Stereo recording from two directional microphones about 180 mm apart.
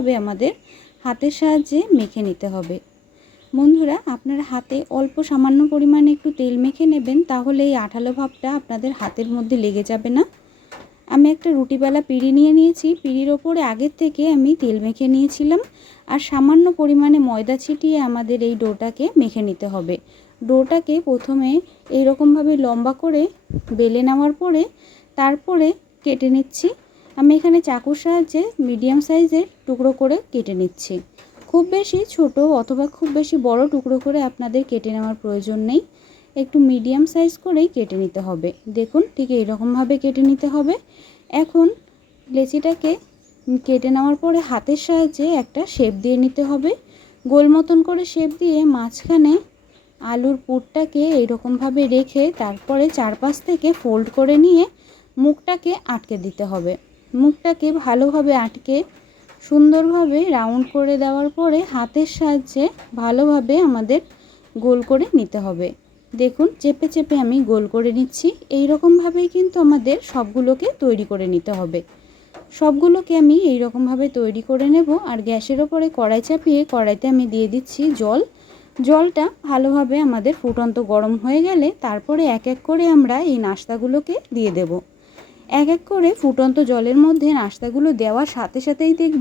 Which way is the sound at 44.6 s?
25° left (ahead or behind).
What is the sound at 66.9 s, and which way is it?
Speech, 25° left (ahead or behind).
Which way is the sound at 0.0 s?
30° left (ahead or behind).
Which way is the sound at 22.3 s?
25° left (ahead or behind).